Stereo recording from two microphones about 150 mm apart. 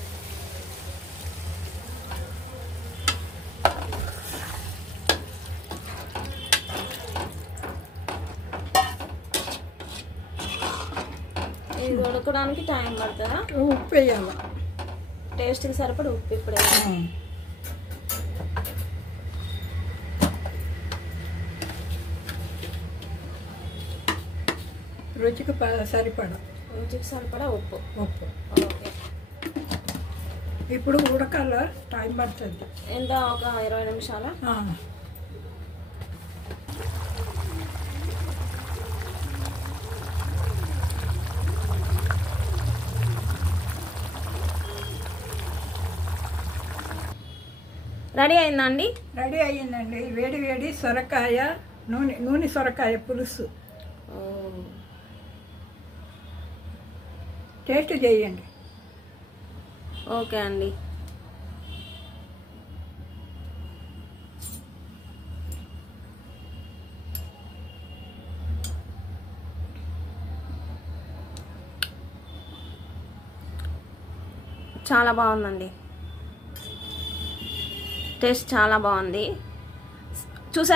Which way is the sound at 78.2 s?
5° left (ahead or behind).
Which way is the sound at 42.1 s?
10° right (ahead or behind).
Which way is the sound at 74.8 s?
10° left (ahead or behind).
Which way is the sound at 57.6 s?
15° right (ahead or behind).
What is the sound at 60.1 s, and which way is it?
A woman's voice, 10° left (ahead or behind).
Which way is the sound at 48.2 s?
10° left (ahead or behind).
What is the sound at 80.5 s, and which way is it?
A woman's voice, 5° left (ahead or behind).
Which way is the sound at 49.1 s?
10° right (ahead or behind).